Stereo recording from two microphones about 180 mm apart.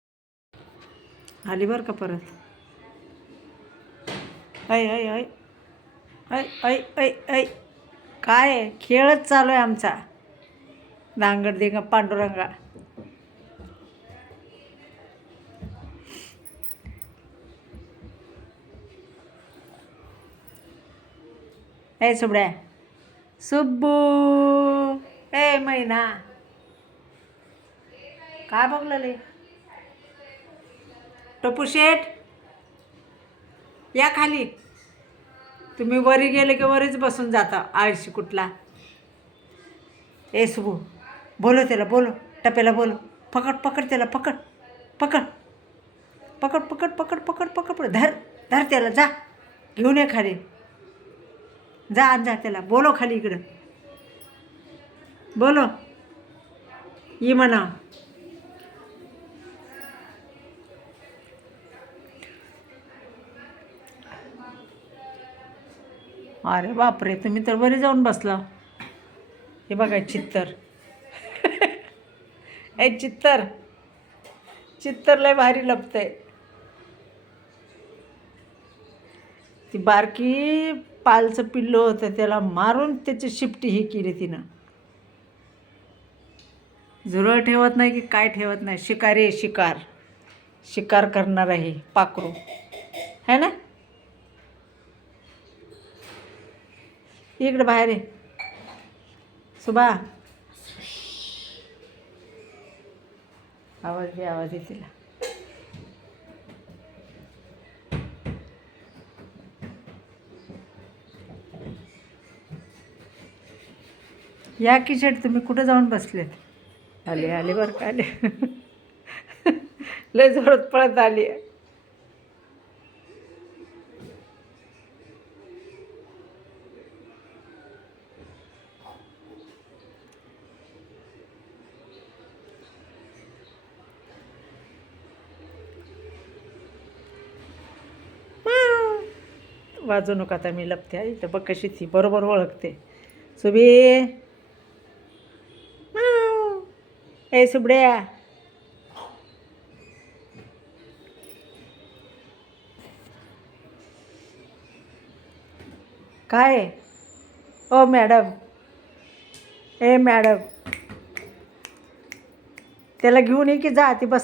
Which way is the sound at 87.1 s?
20° right (ahead or behind).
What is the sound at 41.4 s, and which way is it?
A woman's voice, centre (ahead or behind).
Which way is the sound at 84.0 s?
15° right (ahead or behind).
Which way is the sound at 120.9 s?
5° left (ahead or behind).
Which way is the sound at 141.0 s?
10° right (ahead or behind).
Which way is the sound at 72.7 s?
10° right (ahead or behind).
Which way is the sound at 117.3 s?
10° right (ahead or behind).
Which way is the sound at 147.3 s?
5° left (ahead or behind).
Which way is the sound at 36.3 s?
Centre (ahead or behind).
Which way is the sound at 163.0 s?
5° left (ahead or behind).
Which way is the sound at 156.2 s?
15° right (ahead or behind).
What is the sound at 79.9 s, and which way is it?
Speech, centre (ahead or behind).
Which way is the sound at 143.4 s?
15° left (ahead or behind).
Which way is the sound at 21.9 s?
Centre (ahead or behind).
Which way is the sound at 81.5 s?
10° right (ahead or behind).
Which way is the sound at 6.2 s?
15° right (ahead or behind).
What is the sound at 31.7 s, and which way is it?
A woman's voice, centre (ahead or behind).